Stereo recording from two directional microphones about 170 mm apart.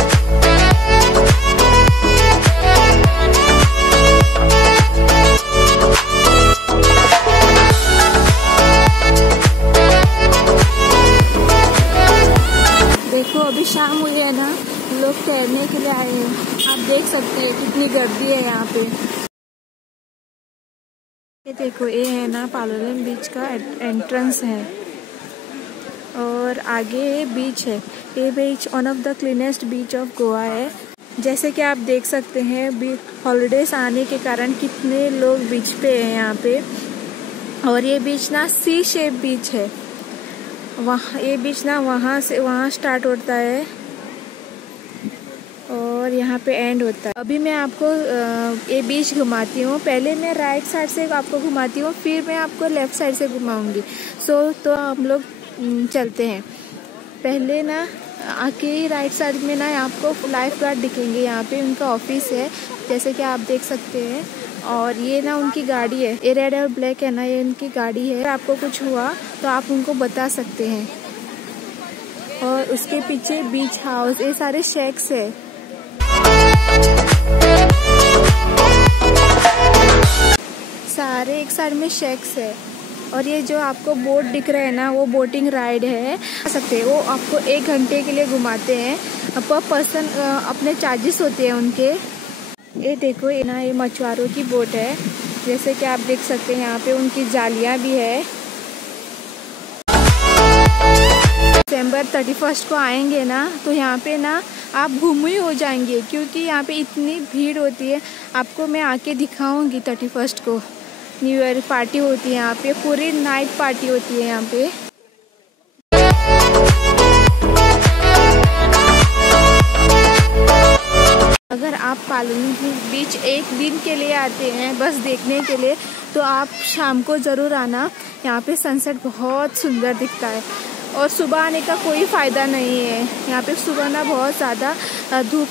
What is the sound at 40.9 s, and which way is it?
Speech, 10° left (ahead or behind).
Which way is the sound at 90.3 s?
10° right (ahead or behind).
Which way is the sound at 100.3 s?
Centre (ahead or behind).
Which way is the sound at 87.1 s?
10° right (ahead or behind).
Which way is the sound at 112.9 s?
Centre (ahead or behind).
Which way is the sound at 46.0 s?
5° right (ahead or behind).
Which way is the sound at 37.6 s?
5° left (ahead or behind).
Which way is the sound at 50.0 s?
10° left (ahead or behind).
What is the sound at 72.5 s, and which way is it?
A woman's voice, 15° right (ahead or behind).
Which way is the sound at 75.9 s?
Centre (ahead or behind).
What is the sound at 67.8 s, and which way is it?
A woman's voice, 5° right (ahead or behind).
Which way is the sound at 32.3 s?
15° left (ahead or behind).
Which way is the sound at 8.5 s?
Centre (ahead or behind).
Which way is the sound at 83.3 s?
5° right (ahead or behind).